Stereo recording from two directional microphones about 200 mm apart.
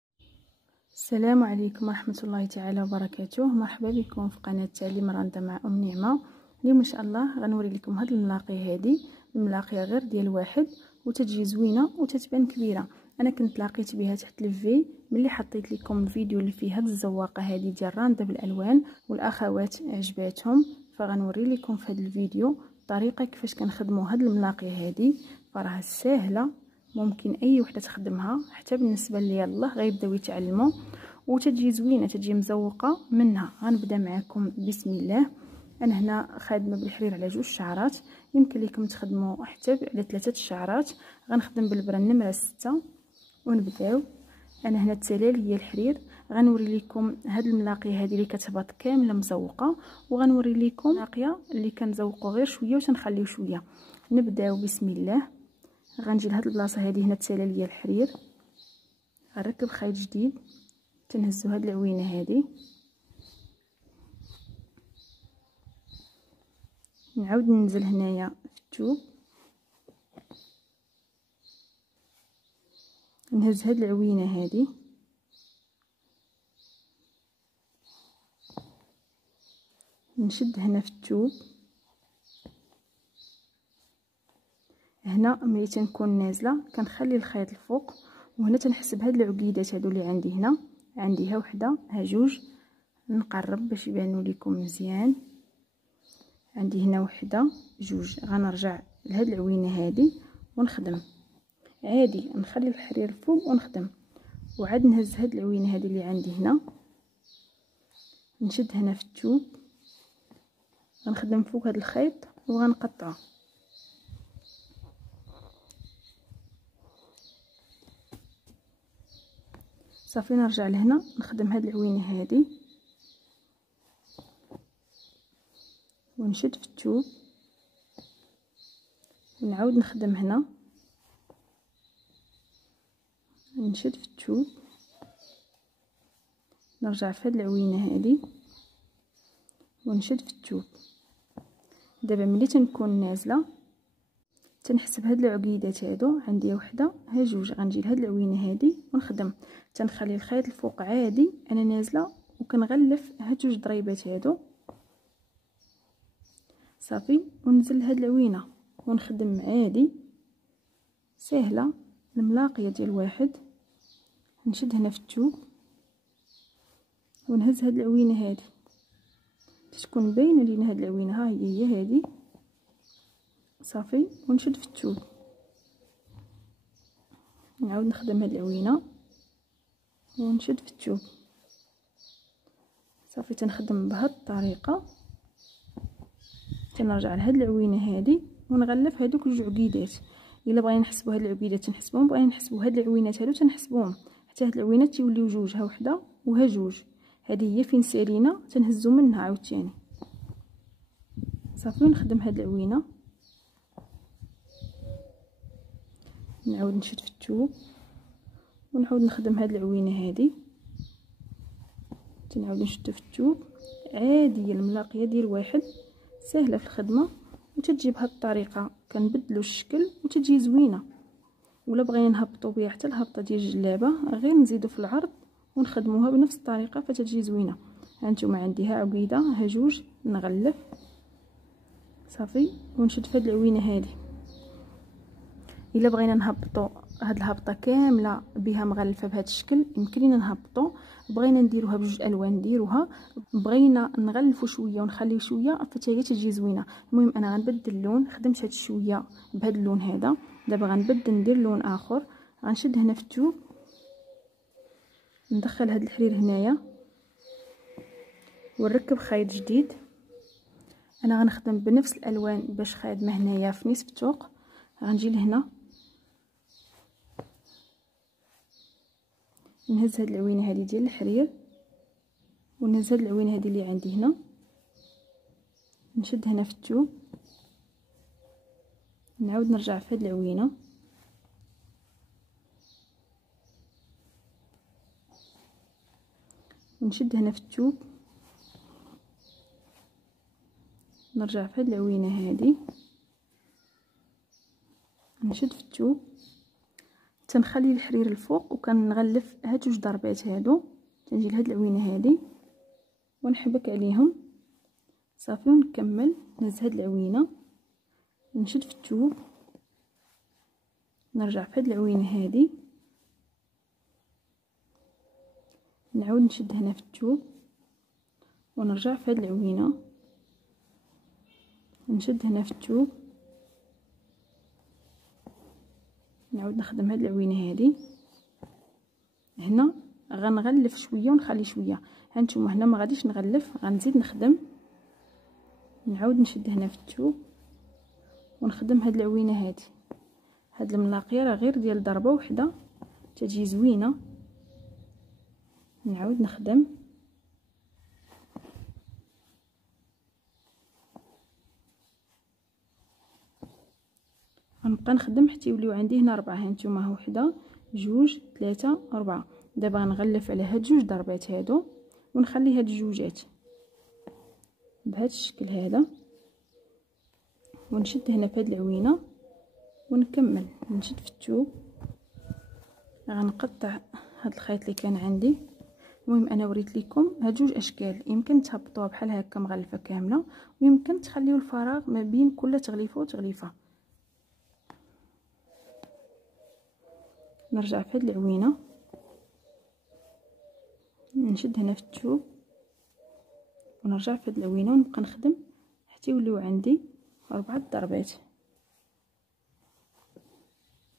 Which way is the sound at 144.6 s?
20° right (ahead or behind).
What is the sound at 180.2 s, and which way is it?
A woman's voice, 25° right (ahead or behind).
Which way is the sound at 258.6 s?
15° right (ahead or behind).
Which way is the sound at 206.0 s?
25° right (ahead or behind).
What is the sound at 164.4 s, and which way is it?
A woman's voice, 25° right (ahead or behind).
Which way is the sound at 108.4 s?
20° right (ahead or behind).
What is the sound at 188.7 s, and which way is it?
A woman's voice, 25° right (ahead or behind).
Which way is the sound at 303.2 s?
20° right (ahead or behind).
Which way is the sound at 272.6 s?
25° right (ahead or behind).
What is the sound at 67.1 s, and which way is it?
Speech, 15° right (ahead or behind).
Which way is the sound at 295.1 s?
25° right (ahead or behind).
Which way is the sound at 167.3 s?
25° right (ahead or behind).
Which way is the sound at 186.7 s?
25° right (ahead or behind).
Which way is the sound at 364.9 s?
25° right (ahead or behind).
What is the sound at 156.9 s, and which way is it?
A woman's voice, 25° right (ahead or behind).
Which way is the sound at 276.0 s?
25° right (ahead or behind).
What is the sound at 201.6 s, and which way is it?
A woman's voice, 25° right (ahead or behind).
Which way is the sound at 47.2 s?
10° right (ahead or behind).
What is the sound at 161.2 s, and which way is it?
A woman's voice, 25° right (ahead or behind).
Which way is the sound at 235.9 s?
10° right (ahead or behind).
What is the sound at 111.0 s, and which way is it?
Speech, 15° right (ahead or behind).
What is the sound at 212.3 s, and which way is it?
Speech, 25° right (ahead or behind).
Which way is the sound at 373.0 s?
20° right (ahead or behind).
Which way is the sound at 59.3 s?
20° right (ahead or behind).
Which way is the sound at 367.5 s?
30° right (ahead or behind).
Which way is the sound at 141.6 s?
20° right (ahead or behind).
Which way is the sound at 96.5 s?
20° right (ahead or behind).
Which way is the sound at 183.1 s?
25° right (ahead or behind).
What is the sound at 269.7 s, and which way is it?
A woman's voice, 20° right (ahead or behind).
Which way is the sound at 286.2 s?
20° right (ahead or behind).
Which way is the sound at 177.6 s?
25° right (ahead or behind).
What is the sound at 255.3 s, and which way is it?
Speech, 20° right (ahead or behind).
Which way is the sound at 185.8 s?
10° right (ahead or behind).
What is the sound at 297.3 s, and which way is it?
Speech, 15° right (ahead or behind).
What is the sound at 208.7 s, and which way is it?
A woman's voice, 25° right (ahead or behind).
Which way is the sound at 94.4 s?
10° right (ahead or behind).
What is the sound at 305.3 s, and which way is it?
Speech, 25° right (ahead or behind).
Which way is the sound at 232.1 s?
25° right (ahead or behind).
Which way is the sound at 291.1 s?
25° right (ahead or behind).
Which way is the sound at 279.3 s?
25° right (ahead or behind).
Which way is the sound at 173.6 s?
25° right (ahead or behind).